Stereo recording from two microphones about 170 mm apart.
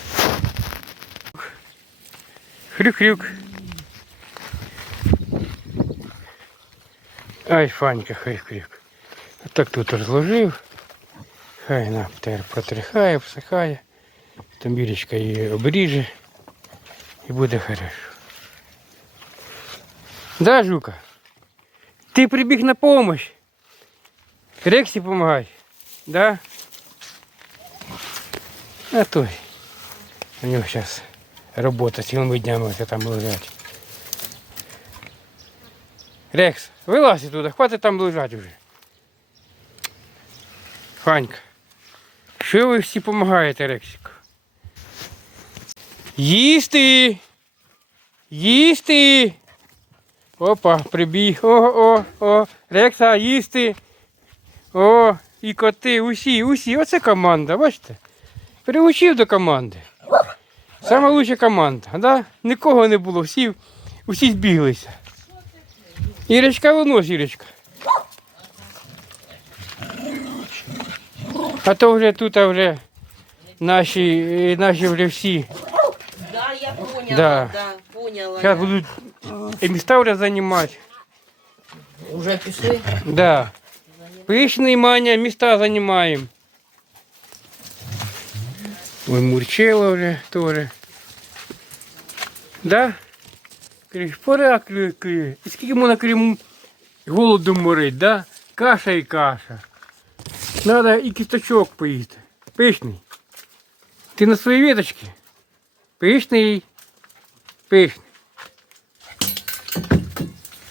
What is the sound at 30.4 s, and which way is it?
Speech, centre (ahead or behind).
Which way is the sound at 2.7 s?
10° right (ahead or behind).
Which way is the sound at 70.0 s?
40° left (ahead or behind).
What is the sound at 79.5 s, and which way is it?
Speech, 5° left (ahead or behind).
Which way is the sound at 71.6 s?
Centre (ahead or behind).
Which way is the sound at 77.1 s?
Centre (ahead or behind).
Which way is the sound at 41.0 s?
5° left (ahead or behind).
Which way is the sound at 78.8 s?
15° left (ahead or behind).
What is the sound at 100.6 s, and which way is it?
Speech, 15° right (ahead or behind).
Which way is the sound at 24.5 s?
5° right (ahead or behind).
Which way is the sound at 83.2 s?
Centre (ahead or behind).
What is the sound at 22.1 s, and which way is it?
Speech, 10° right (ahead or behind).